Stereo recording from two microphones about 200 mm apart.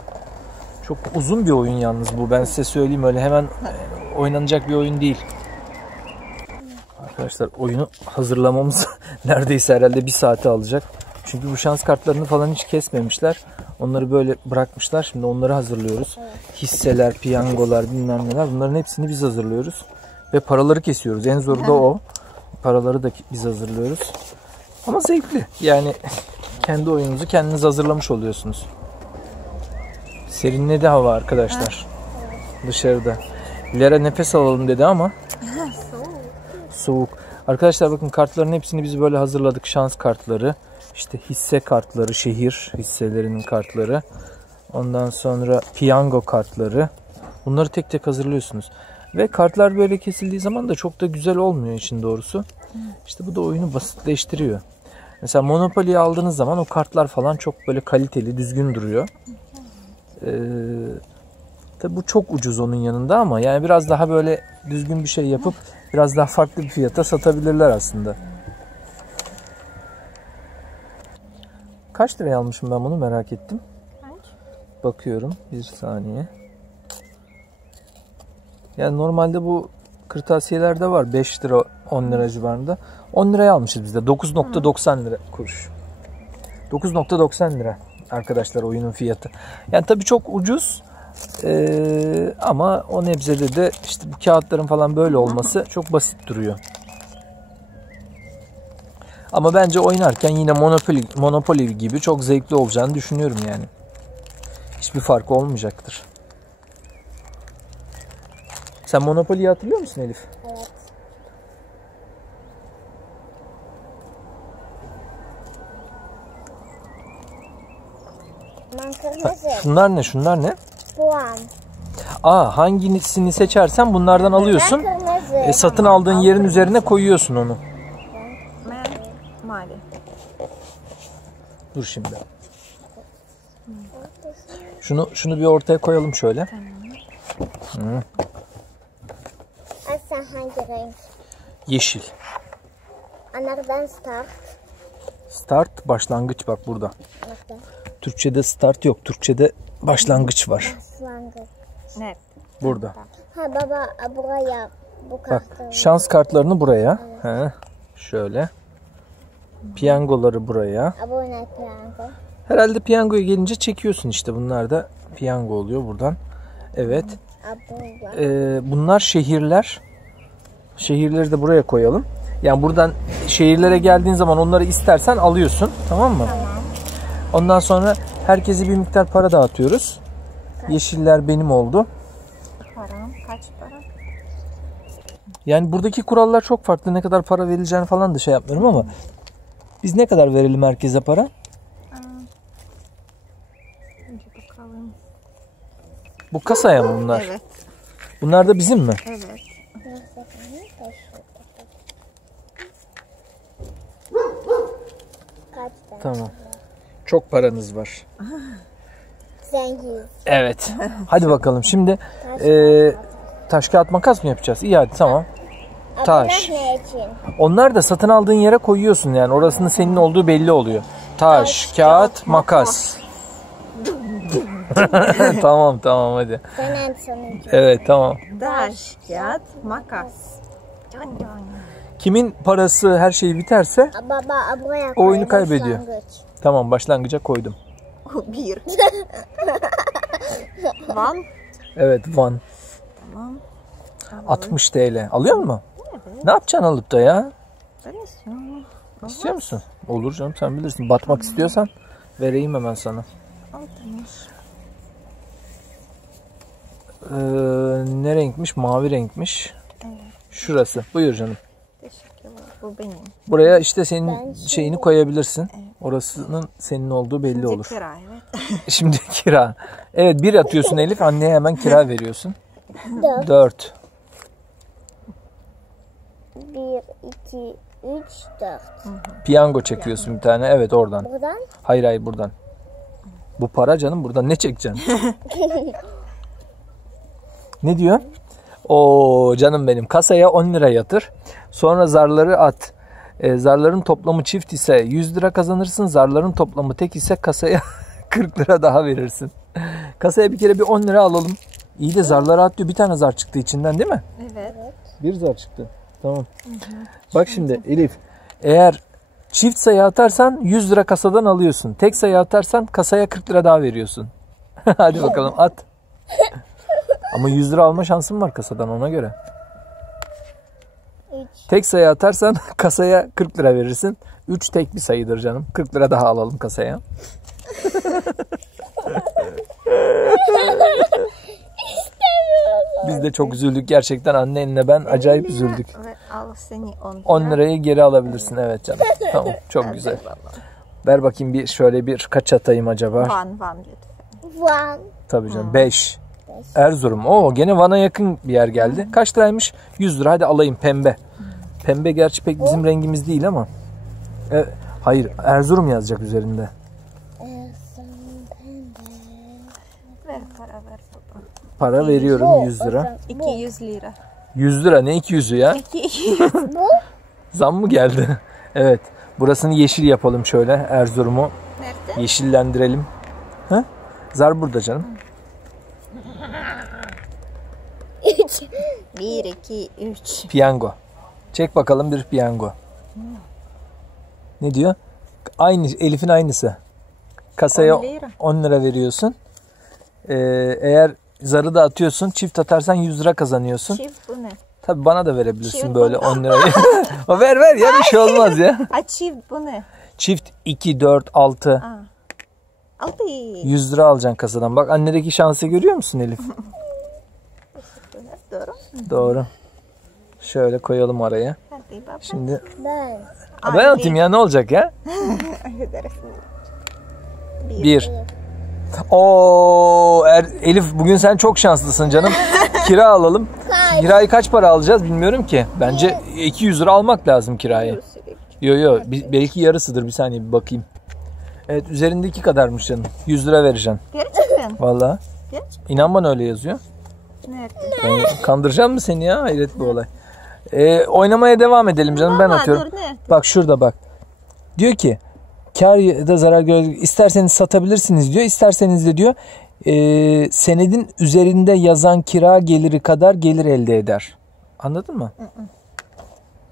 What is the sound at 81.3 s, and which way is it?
Speech, centre (ahead or behind).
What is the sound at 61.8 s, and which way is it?
Speech, 15° left (ahead or behind).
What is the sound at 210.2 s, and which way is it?
Speech, centre (ahead or behind).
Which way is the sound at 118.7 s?
10° right (ahead or behind).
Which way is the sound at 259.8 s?
5° left (ahead or behind).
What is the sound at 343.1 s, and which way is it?
Speech, 10° left (ahead or behind).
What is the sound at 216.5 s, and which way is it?
Speech, 25° right (ahead or behind).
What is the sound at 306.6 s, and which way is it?
Speech, 5° right (ahead or behind).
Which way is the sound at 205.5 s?
15° right (ahead or behind).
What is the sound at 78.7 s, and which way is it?
Speech, 20° right (ahead or behind).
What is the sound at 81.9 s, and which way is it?
Speech, 15° right (ahead or behind).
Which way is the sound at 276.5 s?
10° right (ahead or behind).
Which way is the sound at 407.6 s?
5° left (ahead or behind).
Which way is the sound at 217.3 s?
10° right (ahead or behind).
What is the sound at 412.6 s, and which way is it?
A child's voice, 20° right (ahead or behind).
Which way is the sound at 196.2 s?
Centre (ahead or behind).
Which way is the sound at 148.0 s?
35° left (ahead or behind).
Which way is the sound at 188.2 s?
25° left (ahead or behind).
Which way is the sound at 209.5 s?
15° right (ahead or behind).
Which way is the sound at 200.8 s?
25° right (ahead or behind).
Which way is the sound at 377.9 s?
20° right (ahead or behind).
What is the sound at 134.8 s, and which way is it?
Speech, 20° left (ahead or behind).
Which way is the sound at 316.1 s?
25° right (ahead or behind).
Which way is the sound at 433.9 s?
10° left (ahead or behind).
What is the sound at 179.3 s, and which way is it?
Speech, 25° left (ahead or behind).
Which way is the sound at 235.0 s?
15° left (ahead or behind).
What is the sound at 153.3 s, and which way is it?
A child's voice, 15° right (ahead or behind).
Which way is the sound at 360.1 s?
5° left (ahead or behind).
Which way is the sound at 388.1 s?
15° left (ahead or behind).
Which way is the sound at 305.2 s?
25° right (ahead or behind).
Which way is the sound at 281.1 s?
20° right (ahead or behind).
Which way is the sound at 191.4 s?
10° left (ahead or behind).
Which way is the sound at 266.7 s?
20° left (ahead or behind).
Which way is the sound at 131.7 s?
25° left (ahead or behind).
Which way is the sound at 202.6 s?
5° left (ahead or behind).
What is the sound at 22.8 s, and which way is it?
Speech, 5° right (ahead or behind).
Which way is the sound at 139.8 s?
20° right (ahead or behind).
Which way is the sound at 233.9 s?
20° right (ahead or behind).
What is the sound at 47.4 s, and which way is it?
Speech, centre (ahead or behind).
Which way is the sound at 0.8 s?
10° left (ahead or behind).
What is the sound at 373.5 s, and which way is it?
Speech, 20° left (ahead or behind).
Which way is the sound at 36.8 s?
10° right (ahead or behind).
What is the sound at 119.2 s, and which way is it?
Speech, 10° left (ahead or behind).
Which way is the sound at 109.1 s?
10° left (ahead or behind).